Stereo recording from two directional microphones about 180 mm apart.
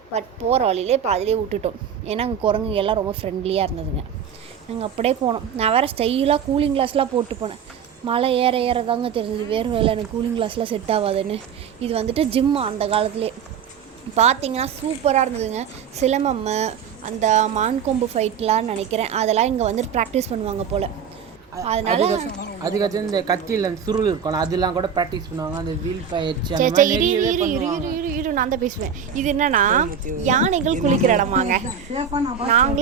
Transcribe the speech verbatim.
But போகிற வழியிலே பாதிலே விட்டுட்டோம். ஏன்னா அங்கே குரங்குங்க எல்லாம் ரொம்ப ஃப்ரெண்ட்லியாக இருந்ததுங்க. நாங்கள் அப்படியே போனோம். நான் வேறு ஸ்டைலாக கூலிங் கிளாஸ்லாம் போட்டு போனேன். மழை ஏற ஏறதாங்க தெரிஞ்சது வேர்வையில் எனக்கு கூலிங் கிளாஸ்லாம் செட் ஆகாதுன்னு. இது வந்துட்டு ஜிம்மு அந்த காலத்துலேயே பார்த்திங்கன்னா சூப்பராக இருந்ததுங்க. சிலம்பம் அந்த மான்கொம்பு ஃபைட்லாம் நினைக்கிறேன் அதெல்லாம் இங்கே வந்துட்டு ப்ராக்டிஸ் பண்ணுவாங்க போல். அதனால அதுக்காச்சும் இந்த கத்தியில் சுருள் இருக்கும் அதெல்லாம் கூட ப்ராக்டிஸ் பண்ணுவாங்க. அந்த வீல் பயிற்சி இரு இரு இரு இரு நான் தான் பேசுவேன். இது என்னன்னா யானைகள் குளிக்கிற இடமாங்க. நாங்களே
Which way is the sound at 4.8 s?
35° right (ahead or behind).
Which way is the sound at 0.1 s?
35° right (ahead or behind).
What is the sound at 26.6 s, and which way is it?
A woman's voice, 45° right (ahead or behind).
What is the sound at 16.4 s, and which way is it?
A woman's voice, 35° right (ahead or behind).